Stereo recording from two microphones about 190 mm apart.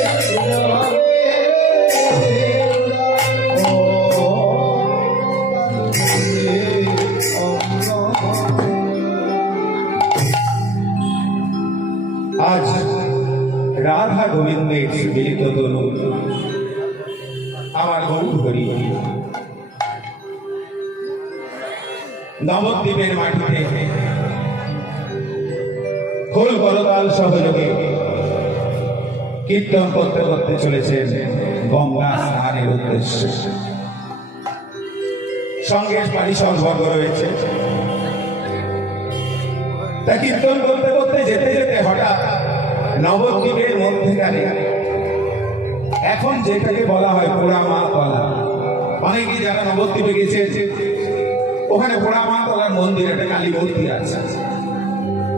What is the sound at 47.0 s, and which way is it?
A man's voice, 35° left (ahead or behind).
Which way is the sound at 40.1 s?
40° left (ahead or behind).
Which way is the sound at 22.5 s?
35° left (ahead or behind).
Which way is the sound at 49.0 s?
35° left (ahead or behind).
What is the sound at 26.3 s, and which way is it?
A man's voice, 35° left (ahead or behind).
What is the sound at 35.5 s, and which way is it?
A man's voice, 35° left (ahead or behind).